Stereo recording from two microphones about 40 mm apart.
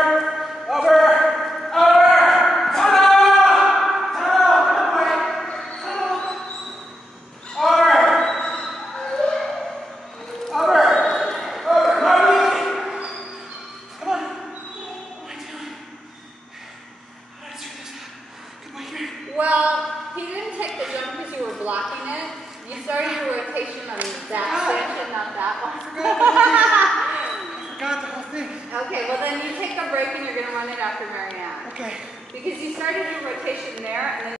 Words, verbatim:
Well, he didn't take the jump because you were blocking it. You started your rotation on that stitch and not that one. I forgot the whole thing. I forgot the whole thing. Okay, well then you take a break and you're going to run it after Marianne. Okay. Because you started your rotation there and then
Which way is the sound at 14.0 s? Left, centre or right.
Centre.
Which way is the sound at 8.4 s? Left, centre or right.
Centre.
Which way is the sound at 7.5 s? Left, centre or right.
Centre.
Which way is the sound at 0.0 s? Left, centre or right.
Centre.